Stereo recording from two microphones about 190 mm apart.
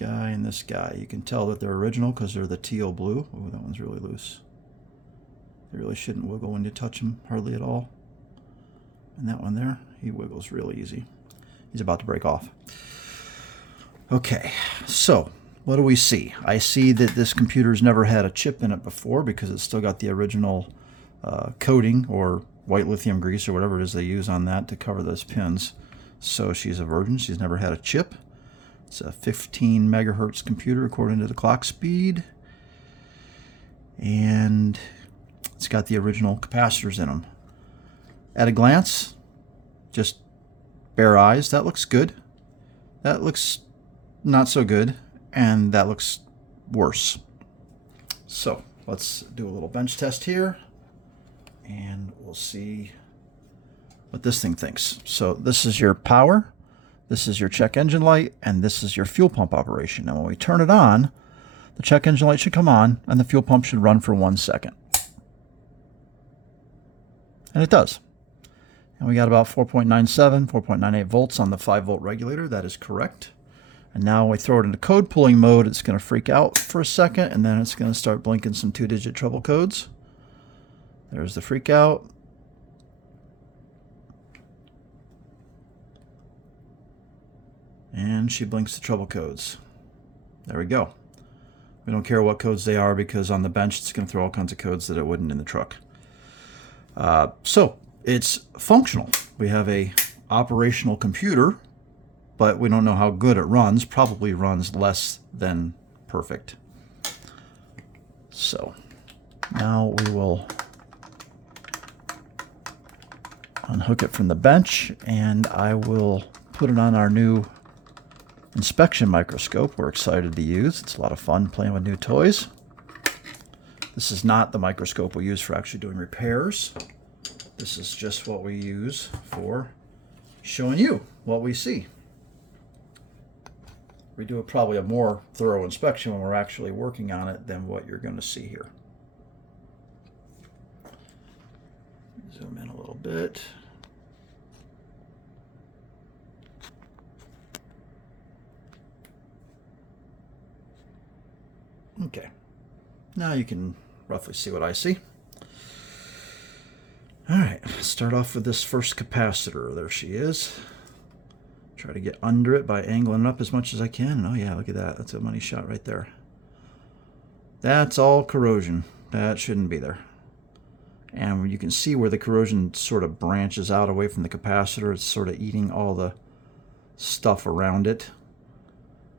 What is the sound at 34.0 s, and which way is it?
Speech, 60° right (ahead or behind).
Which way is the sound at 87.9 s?
55° right (ahead or behind).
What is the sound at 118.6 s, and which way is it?
Speech, 70° right (ahead or behind).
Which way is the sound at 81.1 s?
65° right (ahead or behind).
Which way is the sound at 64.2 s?
50° right (ahead or behind).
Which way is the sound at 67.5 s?
75° right (ahead or behind).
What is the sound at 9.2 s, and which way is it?
Speech, 40° right (ahead or behind).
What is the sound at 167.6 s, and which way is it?
Speech, 50° right (ahead or behind).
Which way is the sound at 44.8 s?
60° right (ahead or behind).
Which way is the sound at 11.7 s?
45° right (ahead or behind).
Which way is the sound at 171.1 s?
55° right (ahead or behind).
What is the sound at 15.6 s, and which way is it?
Speech, 65° right (ahead or behind).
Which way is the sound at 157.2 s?
65° right (ahead or behind).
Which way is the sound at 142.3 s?
30° right (ahead or behind).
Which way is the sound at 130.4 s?
60° right (ahead or behind).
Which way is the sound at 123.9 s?
70° right (ahead or behind).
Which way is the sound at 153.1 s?
40° right (ahead or behind).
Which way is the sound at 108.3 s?
70° right (ahead or behind).